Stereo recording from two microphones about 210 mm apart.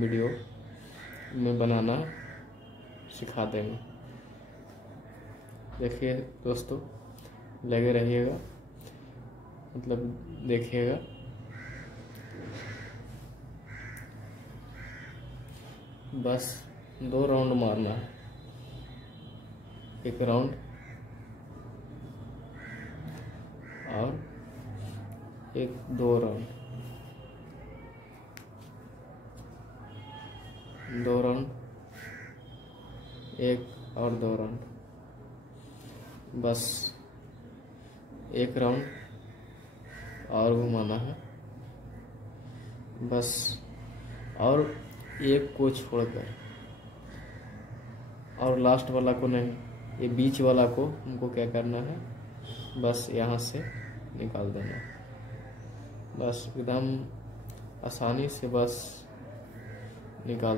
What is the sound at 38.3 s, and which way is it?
Speech, 35° left (ahead or behind).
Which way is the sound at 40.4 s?
40° left (ahead or behind).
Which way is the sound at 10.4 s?
35° left (ahead or behind).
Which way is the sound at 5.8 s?
35° left (ahead or behind).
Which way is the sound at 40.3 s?
40° left (ahead or behind).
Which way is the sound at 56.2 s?
35° left (ahead or behind).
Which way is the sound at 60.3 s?
35° left (ahead or behind).